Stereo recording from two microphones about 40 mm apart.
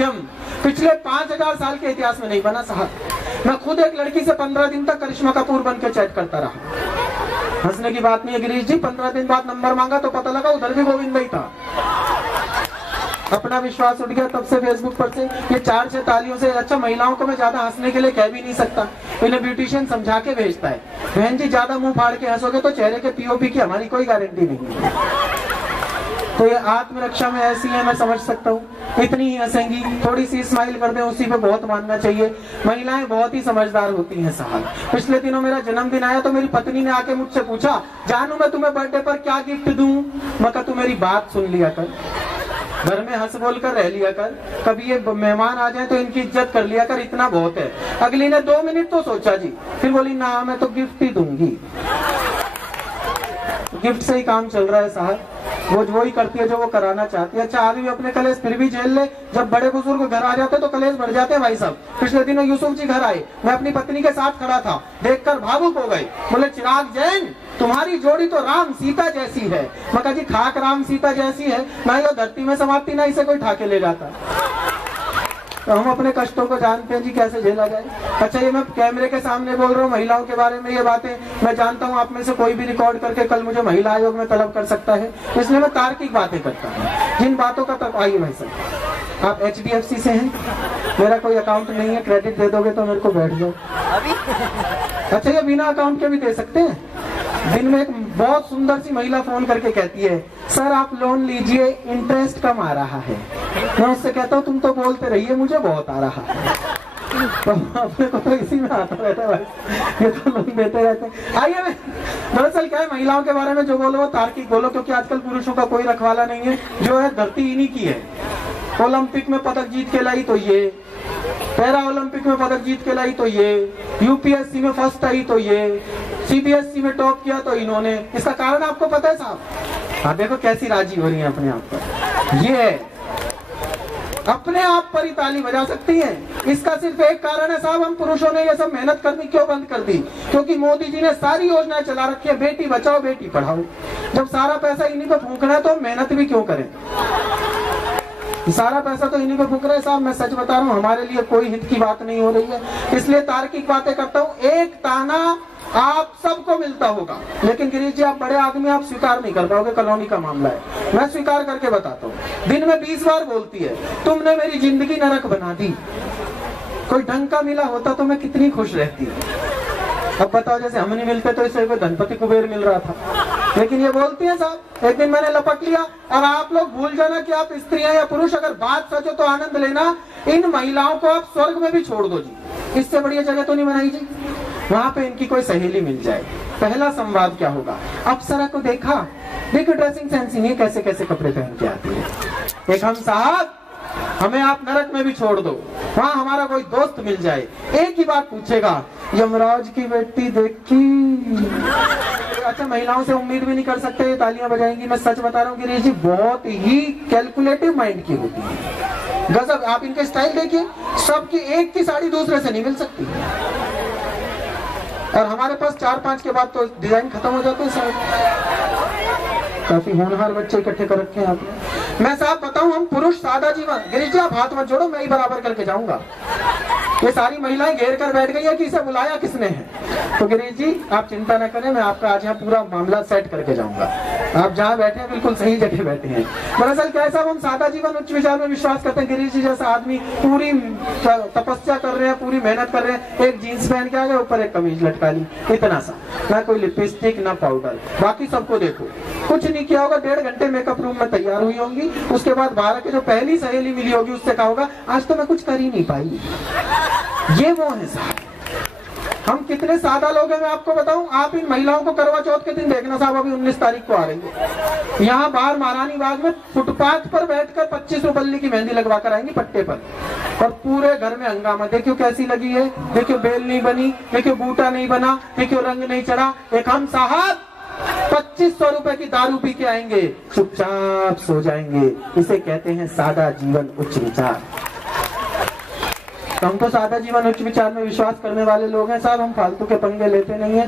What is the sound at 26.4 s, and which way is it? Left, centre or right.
Speech, centre.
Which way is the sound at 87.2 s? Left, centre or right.
Centre.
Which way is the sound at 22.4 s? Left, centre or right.
Centre.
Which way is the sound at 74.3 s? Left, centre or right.
Left.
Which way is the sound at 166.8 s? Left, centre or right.
Centre.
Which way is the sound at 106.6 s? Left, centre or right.
Left.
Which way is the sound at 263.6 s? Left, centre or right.
Right.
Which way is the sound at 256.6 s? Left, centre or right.
Left.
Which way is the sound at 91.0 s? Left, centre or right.
Centre.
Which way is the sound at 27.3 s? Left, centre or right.
Centre.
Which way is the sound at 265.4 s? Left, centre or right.
Centre.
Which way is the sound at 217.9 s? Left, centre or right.
Right.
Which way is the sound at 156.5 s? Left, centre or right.
Centre.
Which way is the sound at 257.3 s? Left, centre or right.
Centre.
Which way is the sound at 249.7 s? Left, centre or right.
Centre.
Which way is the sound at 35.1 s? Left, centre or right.
Centre.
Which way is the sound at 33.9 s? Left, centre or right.
Right.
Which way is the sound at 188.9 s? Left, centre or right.
Right.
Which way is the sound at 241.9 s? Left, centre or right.
Centre.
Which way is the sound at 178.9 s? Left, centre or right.
Right.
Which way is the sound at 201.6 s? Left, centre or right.
Left.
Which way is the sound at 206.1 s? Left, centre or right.
Centre.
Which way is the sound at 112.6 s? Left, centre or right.
Centre.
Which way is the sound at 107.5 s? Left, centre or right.
Centre.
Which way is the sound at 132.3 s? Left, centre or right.
Centre.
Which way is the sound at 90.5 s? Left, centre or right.
Left.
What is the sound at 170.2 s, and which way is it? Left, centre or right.
Speech, centre.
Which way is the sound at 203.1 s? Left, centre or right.
Centre.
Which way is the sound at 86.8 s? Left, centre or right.
Right.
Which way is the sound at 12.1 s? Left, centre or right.
Left.